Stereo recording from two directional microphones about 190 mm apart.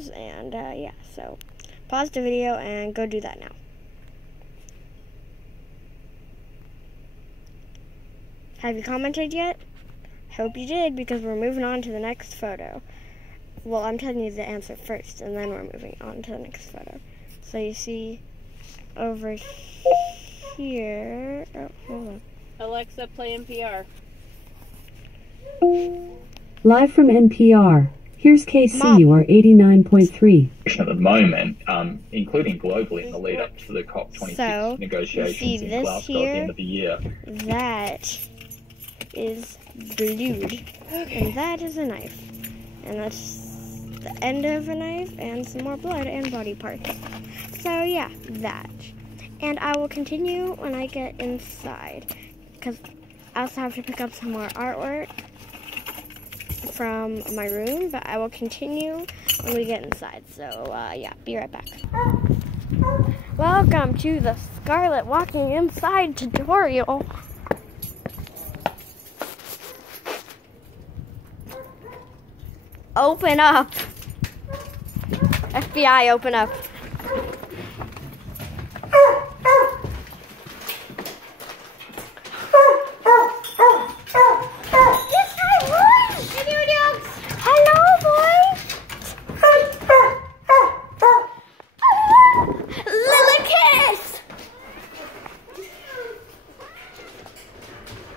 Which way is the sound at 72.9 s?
5° left (ahead or behind).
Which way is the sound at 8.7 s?
5° right (ahead or behind).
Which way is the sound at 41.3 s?
5° right (ahead or behind).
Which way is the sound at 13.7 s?
5° right (ahead or behind).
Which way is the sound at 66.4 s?
5° right (ahead or behind).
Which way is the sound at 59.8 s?
45° left (ahead or behind).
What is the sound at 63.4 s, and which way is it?
Speech, 5° left (ahead or behind).